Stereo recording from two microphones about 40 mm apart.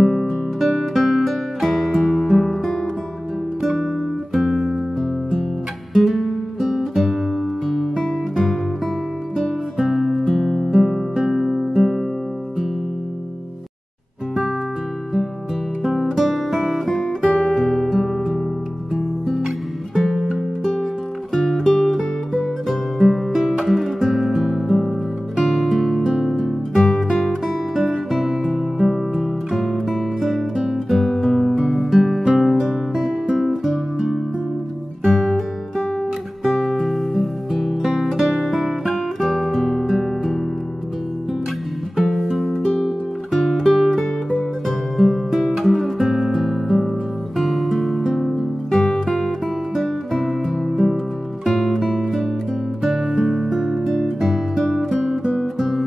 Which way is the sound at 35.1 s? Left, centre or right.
Centre.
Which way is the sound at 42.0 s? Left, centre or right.
Centre.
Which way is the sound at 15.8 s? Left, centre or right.
Centre.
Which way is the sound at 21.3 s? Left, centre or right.
Centre.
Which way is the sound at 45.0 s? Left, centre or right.
Centre.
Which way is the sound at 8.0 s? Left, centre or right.
Centre.